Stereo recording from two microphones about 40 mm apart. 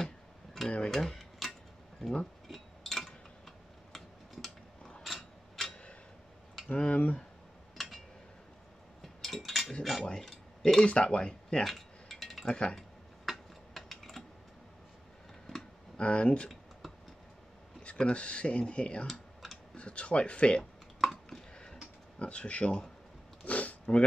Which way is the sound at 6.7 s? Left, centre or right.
Left.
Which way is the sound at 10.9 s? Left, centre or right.
Left.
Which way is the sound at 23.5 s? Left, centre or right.
Left.